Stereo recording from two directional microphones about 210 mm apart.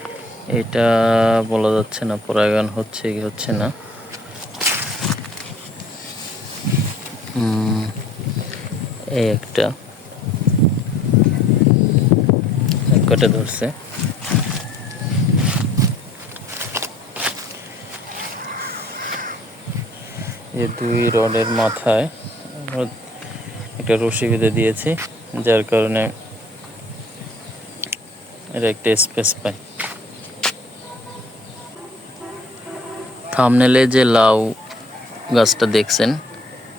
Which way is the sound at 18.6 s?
45° right (ahead or behind).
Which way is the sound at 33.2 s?
5° right (ahead or behind).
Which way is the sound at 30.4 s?
5° left (ahead or behind).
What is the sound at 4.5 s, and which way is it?
Walk, 10° right (ahead or behind).